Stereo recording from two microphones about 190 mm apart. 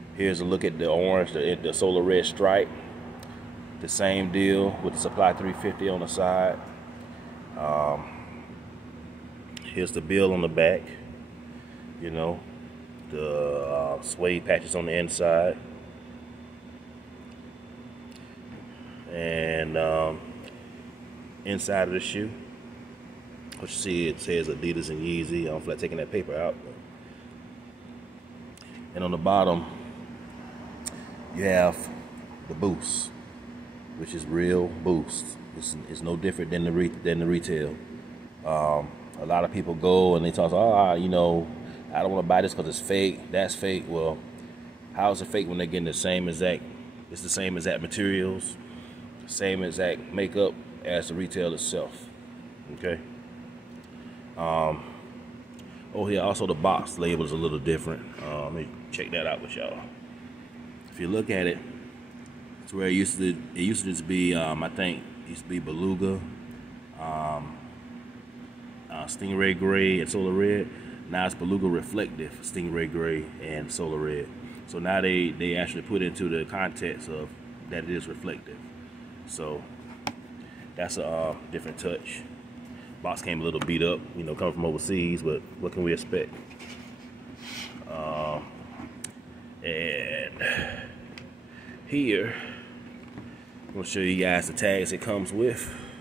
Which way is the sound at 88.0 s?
10° left (ahead or behind).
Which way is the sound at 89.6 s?
5° left (ahead or behind).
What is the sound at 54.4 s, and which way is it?
Speech, centre (ahead or behind).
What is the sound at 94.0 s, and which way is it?
Speech, centre (ahead or behind).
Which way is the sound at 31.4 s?
10° right (ahead or behind).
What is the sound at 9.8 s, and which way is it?
Speech, 10° right (ahead or behind).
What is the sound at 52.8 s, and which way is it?
Speech, centre (ahead or behind).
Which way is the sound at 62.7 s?
Centre (ahead or behind).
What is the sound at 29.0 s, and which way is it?
Speech, 5° right (ahead or behind).